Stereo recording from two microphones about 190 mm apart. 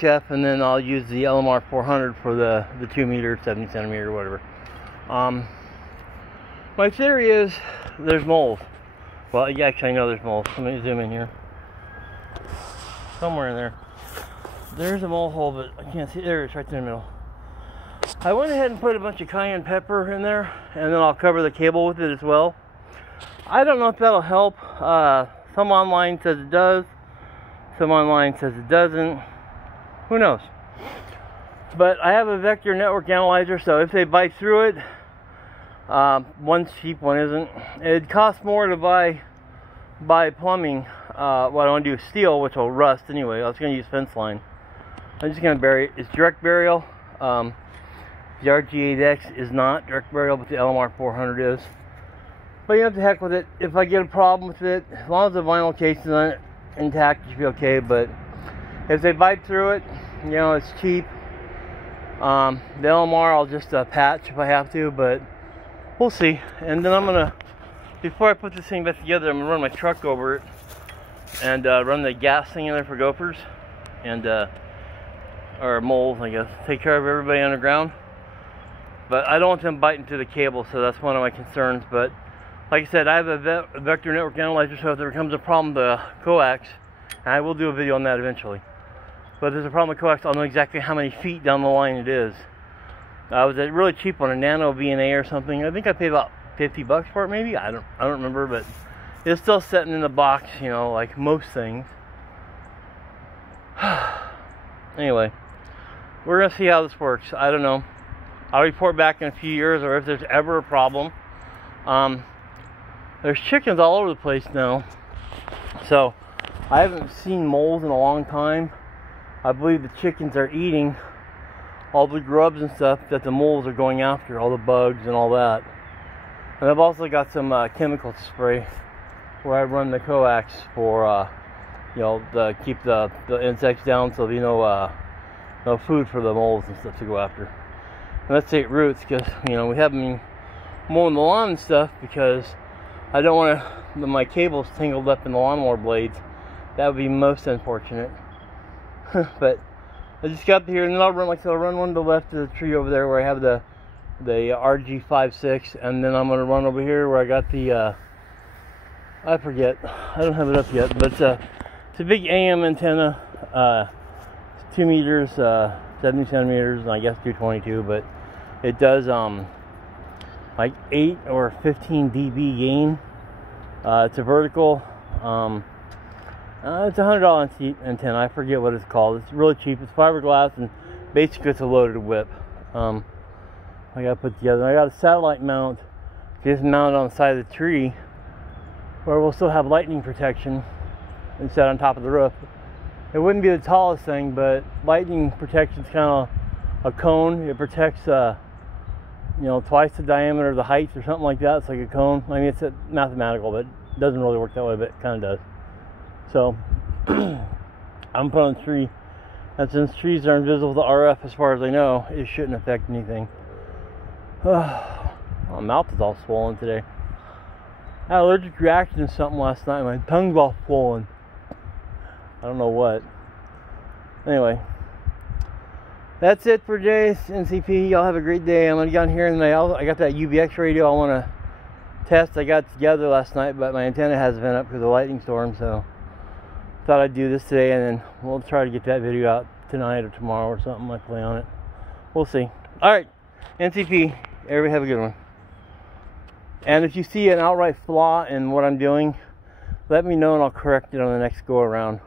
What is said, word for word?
Chef, and then I'll use the L M R four hundred for the the two meter, seventy centimeter, whatever. Um, my theory is there's moles. Well, yeah, actually I know there's moles. Let me zoom in here. Somewhere in there. There's a mole hole, but I can't see. There it is, right in the middle. I went ahead and put a bunch of cayenne pepper in there, and then I'll cover the cable with it as well. I don't know if that'll help. Uh, some online says it does. Some online says it doesn't. Who knows? But I have a vector network analyzer, so if they bite through it, uh, one's cheap, one isn't. It costs more to buy buy plumbing. Uh, what I want to do is steel, which will rust anyway. I was going to use fence line. I'm just going to bury it. It's direct burial. Um, the R G eight X is not direct burial, but the L M R four hundred is. But you have to heck with it. If I get a problem with it, as long as the vinyl case is on it, intact, you should be okay. But if they bite through it, you know, it's cheap. Um, the L M R I'll just uh, patch if I have to, but we'll see. And then I'm gonna, before I put this thing back together, I'm gonna run my truck over it and uh, run the gas thing in there for gophers and uh, or moles, I guess. Take care of everybody underground. But I don't want them biting through the cable, so that's one of my concerns. But like I said, I have a, ve a vector network analyzer, so if there becomes a problem with the coax, and I will do a video on that eventually. But if there's a problem with coax, I'll know exactly how many feet down the line it is. I was at really cheap on a Nano V N A or something. I think I paid about fifty bucks for it, maybe. I don't, I don't remember, but it's still sitting in the box, you know, like most things. Anyway, we're gonna see how this works. I don't know. I'll report back in a few years, or if there's ever a problem. Um, there's chickens all over the place now, so I haven't seen moles in a long time. I believe the chickens are eating all the grubs and stuff that the moles are going after, all the bugs and all that. And I've also got some uh, chemical spray where I run the coax for, uh, you know, the, keep the, the insects down, so you know, uh, no food for the moles and stuff to go after. And let's take roots, because you know we have them mowing the lawn and stuff, because I don't want to my cables tangled up in the lawnmower blades. That would be most unfortunate. But I just got up here, and then I'll run like so. I'll run one to the left of the tree over there where I have the the R G fifty-six, and then I'm gonna run over here where I got the uh, I forget. I don't have it up yet, but uh, it's a big A M antenna, uh, two meters, uh, seventy centimeters, and I guess two twenty-two, but it does um like eight or fifteen D B gain. Uh, it's a vertical. Um, uh, it's a hundred dollar antenna. I forget what it's called. It's really cheap. It's fiberglass, and basically it's a loaded whip. Um, I got to put together. I got a satellite mount, just mounted on the side of the tree, where we'll still have lightning protection instead on top of the roof. It wouldn't be the tallest thing, but lightning protection is kind of a cone. It protects, uh, you know, twice the diameter of the height or something like that. It's like a cone. I mean, it's a mathematical, but it doesn't really work that way, but it kind of does. So, I'm putting on a tree. And since trees are invisible to R F, as far as I know, it shouldn't affect anything. My mouth is all swollen today. I had an allergic reaction to something last night. My tongue's all swollen. I don't know what. Anyway, that's it for today's N C P. Y'all have a great day. I'm gonna get on here, and I, I got that U B X radio I want to test. I got together last night, but my antenna hasn't been up because of the lightning storm, so thought I'd do this today, and then we'll try to get that video out tonight or tomorrow or something. I play on it. We'll see. All right, N C P. Everybody have a good one. And if you see an outright flaw in what I'm doing, let me know and I'll correct it on the next go around.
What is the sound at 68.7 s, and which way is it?
A man's voice, 5° right (ahead or behind).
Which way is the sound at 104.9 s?
5° left (ahead or behind).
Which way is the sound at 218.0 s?
5° right (ahead or behind).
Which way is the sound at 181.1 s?
10° right (ahead or behind).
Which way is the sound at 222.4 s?
15° right (ahead or behind).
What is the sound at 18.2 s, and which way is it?
Speech, 10° right (ahead or behind).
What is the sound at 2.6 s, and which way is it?
Speech, 30° left (ahead or behind).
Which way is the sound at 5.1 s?
20° left (ahead or behind).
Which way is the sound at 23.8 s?
15° right (ahead or behind).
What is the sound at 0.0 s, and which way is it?
Speech, 25° left (ahead or behind).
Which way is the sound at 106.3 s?
10° left (ahead or behind).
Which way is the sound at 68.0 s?
Centre (ahead or behind).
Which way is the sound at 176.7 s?
20° right (ahead or behind).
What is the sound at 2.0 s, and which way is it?
Speech, 5° left (ahead or behind).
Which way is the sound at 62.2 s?
20° left (ahead or behind).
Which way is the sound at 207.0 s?
20° right (ahead or behind).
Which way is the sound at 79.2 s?
Centre (ahead or behind).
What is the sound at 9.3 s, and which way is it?
Speech, 10° right (ahead or behind).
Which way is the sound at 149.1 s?
15° left (ahead or behind).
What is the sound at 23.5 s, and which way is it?
Speech, 5° right (ahead or behind).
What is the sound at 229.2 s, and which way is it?
Speech, centre (ahead or behind).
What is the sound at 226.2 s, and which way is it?
Speech, centre (ahead or behind).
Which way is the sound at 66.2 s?
5° left (ahead or behind).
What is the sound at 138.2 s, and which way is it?
Speech, 10° left (ahead or behind).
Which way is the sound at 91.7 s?
5° left (ahead or behind).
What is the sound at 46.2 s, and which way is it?
A man's voice, 15° left (ahead or behind).